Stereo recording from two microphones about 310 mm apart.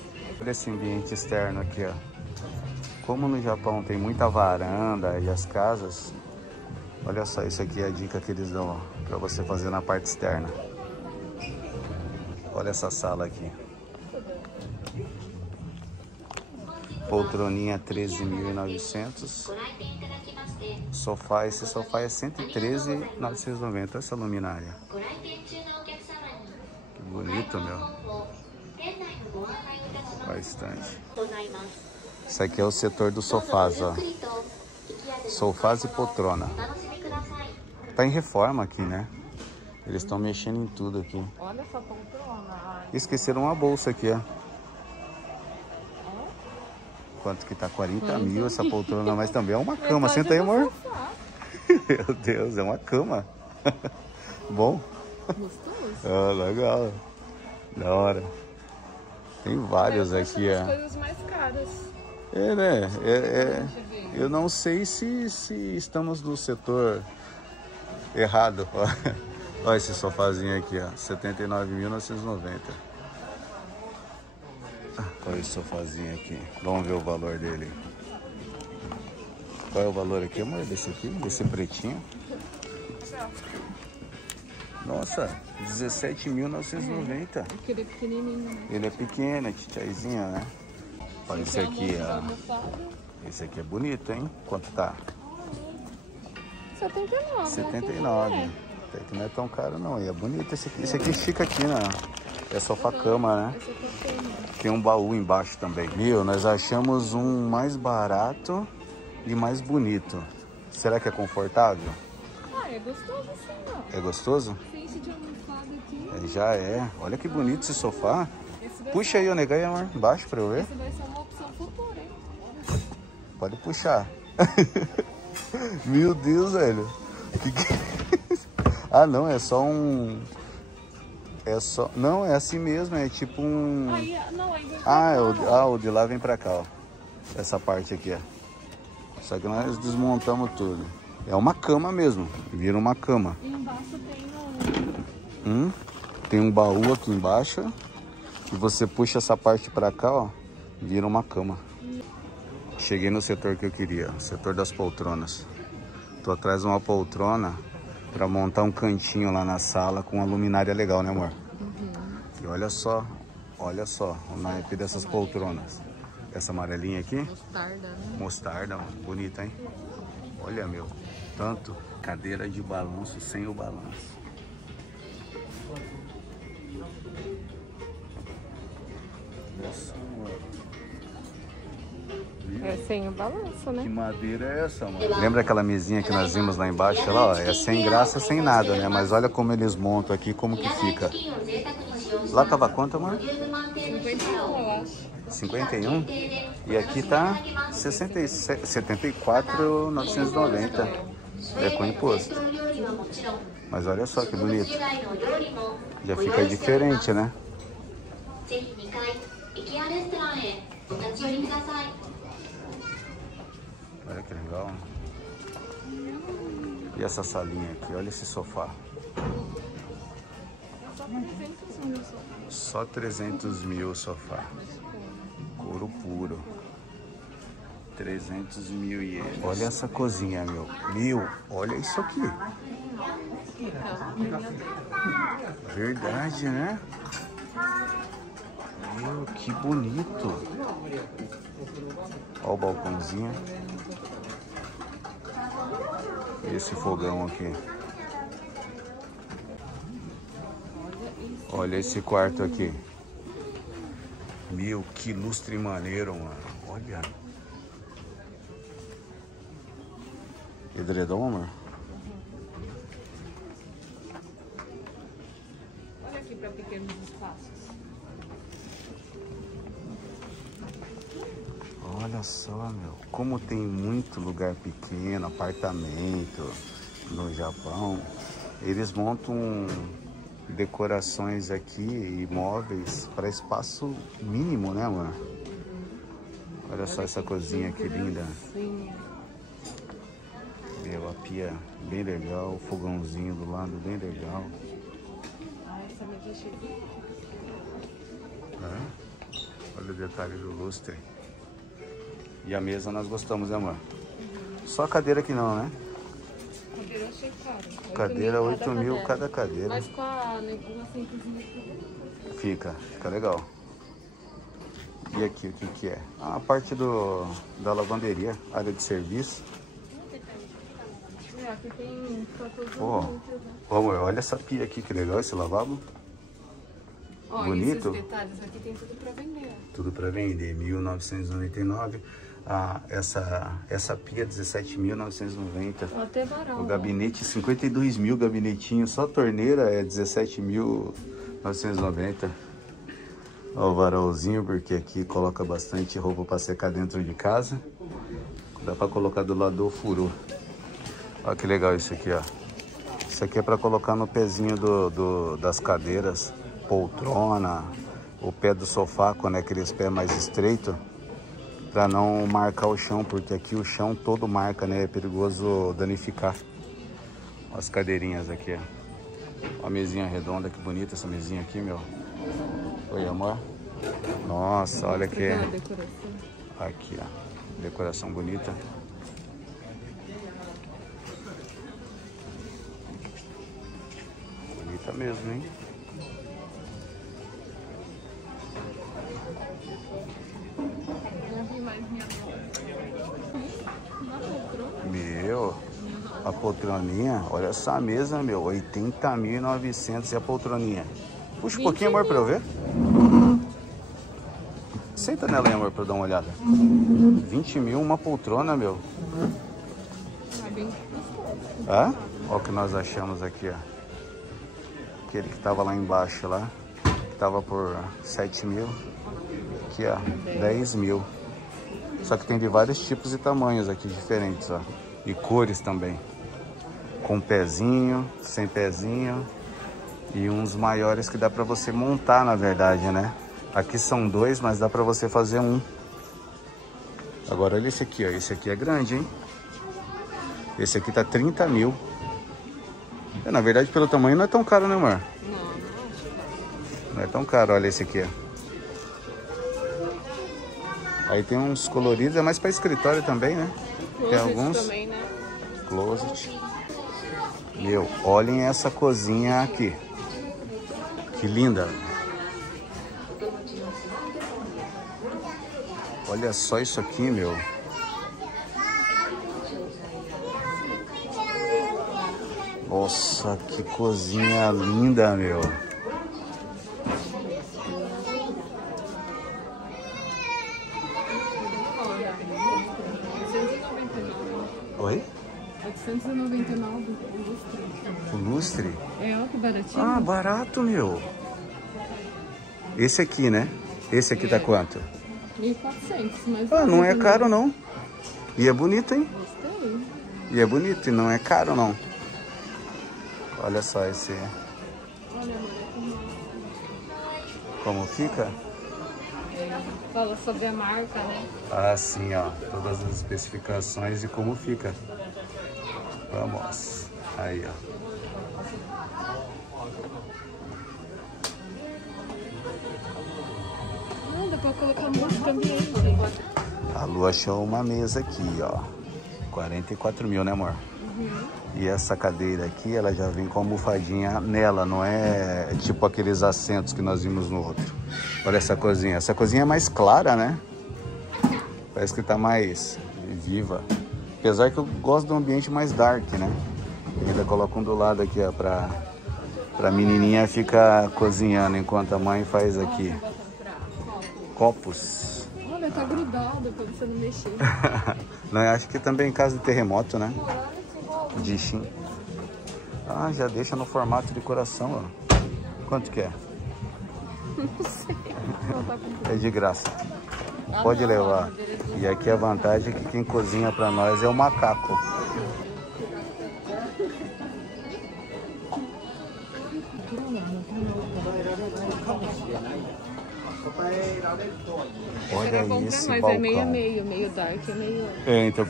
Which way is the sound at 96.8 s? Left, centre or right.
Centre.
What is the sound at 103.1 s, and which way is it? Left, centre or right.
Speech, centre.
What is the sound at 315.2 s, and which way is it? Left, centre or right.
Speech, centre.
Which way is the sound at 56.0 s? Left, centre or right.
Centre.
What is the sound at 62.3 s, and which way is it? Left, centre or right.
Speech, centre.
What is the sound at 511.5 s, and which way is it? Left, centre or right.
Speech, centre.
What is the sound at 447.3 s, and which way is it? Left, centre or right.
Speech, centre.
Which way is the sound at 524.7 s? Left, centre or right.
Left.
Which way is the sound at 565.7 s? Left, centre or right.
Centre.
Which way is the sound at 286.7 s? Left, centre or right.
Centre.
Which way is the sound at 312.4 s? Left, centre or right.
Centre.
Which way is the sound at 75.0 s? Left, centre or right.
Centre.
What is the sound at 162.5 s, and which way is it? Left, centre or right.
Speech, centre.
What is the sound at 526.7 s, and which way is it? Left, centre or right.
Speech, centre.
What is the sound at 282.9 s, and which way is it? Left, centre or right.
Speech, centre.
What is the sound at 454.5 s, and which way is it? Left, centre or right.
Speech, left.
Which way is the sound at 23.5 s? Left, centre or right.
Centre.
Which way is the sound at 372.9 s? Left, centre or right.
Centre.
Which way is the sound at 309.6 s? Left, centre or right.
Centre.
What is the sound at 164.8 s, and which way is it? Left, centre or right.
Speech, centre.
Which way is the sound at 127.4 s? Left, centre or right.
Centre.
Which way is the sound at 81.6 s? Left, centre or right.
Centre.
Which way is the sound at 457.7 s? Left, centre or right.
Centre.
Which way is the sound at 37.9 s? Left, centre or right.
Centre.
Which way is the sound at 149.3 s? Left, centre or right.
Centre.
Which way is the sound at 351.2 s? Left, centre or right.
Centre.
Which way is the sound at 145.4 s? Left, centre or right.
Centre.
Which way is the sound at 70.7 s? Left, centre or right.
Centre.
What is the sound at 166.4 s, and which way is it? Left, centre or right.
Speech, centre.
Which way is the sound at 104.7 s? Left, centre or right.
Centre.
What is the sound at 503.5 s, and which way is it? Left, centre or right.
Speech, centre.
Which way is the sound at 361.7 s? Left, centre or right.
Centre.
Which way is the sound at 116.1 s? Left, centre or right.
Left.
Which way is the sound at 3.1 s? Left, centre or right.
Centre.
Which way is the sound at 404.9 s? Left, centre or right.
Centre.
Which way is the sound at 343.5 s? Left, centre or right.
Centre.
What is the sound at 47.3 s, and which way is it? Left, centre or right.
Speech, centre.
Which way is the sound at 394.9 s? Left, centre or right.
Centre.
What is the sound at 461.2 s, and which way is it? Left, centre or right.
Speech, centre.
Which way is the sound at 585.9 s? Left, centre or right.
Left.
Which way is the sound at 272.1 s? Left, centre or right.
Centre.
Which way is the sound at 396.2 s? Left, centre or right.
Centre.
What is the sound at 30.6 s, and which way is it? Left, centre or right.
Speech, centre.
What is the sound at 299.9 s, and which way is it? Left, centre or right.
Speech, centre.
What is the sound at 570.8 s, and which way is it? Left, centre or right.
Speech, centre.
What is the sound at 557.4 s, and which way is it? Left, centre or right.
Speech, centre.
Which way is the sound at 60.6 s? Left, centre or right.
Left.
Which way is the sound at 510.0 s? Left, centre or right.
Left.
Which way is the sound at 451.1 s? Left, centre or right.
Centre.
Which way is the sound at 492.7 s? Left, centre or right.
Centre.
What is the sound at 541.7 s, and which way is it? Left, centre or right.
Speech, centre.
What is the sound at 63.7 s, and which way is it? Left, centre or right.
Speech, left.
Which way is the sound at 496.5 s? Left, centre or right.
Centre.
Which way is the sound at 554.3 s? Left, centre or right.
Centre.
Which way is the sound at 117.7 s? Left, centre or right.
Centre.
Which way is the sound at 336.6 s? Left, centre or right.
Centre.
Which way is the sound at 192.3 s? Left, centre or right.
Centre.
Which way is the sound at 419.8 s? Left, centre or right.
Centre.